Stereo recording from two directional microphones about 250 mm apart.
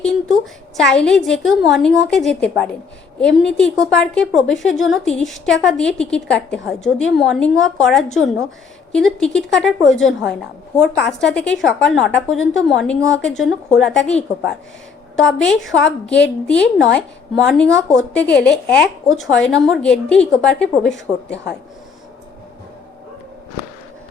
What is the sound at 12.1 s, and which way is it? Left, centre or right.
Speech, centre.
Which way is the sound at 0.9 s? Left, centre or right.
Centre.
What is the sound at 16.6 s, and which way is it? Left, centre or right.
Speech, left.